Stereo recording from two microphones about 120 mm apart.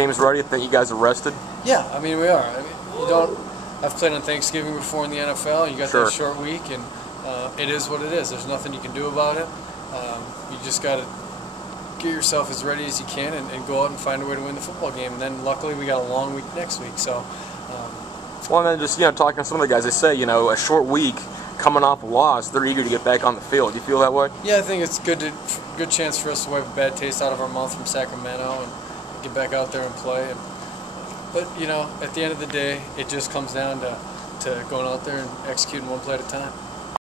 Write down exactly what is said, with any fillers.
Games ready? Think you guys are rested? Yeah, I mean we are. I mean, you don't. I've played on Thanksgiving before in the N F L. You got sure. that short week, and uh, it is what it is. There's nothing you can do about it. Um, you just got to get yourself as ready as you can and, and go out and find a way to win the football game. And then luckily we got a long week next week. So. Um, well, and then just you know talking to some of the guys, they say you know a short week. Coming off a loss, they're eager to get back on the field. Do you feel that way? Yeah, I think it's good to good chance for us to wipe a bad taste out of our mouth from Sacramento and get back out there and play. And, but you know, at the end of the day, it just comes down to to going out there and executing one play at a time.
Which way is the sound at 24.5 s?
55° left (ahead or behind).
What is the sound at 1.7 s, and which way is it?
Speech, 60° left (ahead or behind).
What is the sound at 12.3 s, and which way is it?
Speech, 60° left (ahead or behind).